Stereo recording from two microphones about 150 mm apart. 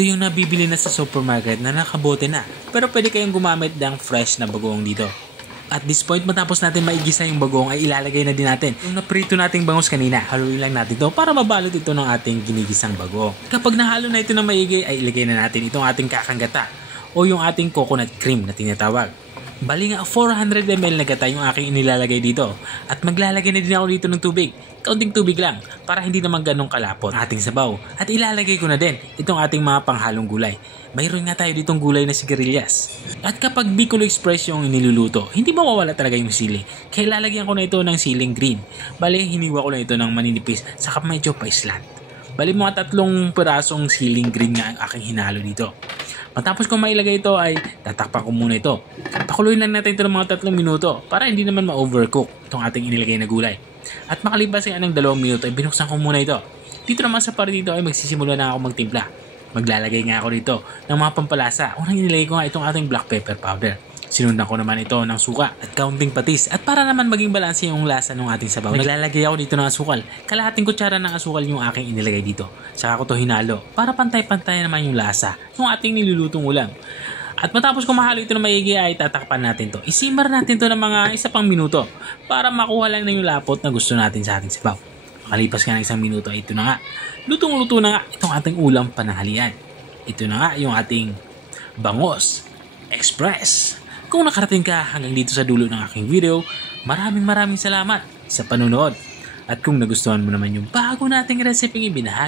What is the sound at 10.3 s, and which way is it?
Speech, 35° right (ahead or behind).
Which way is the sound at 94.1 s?
40° right (ahead or behind).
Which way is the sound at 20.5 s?
35° right (ahead or behind).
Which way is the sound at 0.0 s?
30° right (ahead or behind).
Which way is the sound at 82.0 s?
30° right (ahead or behind).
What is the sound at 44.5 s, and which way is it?
A woman's voice, 15° right (ahead or behind).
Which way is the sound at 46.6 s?
20° right (ahead or behind).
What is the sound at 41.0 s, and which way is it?
A man's voice, 20° right (ahead or behind).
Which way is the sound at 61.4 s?
30° right (ahead or behind).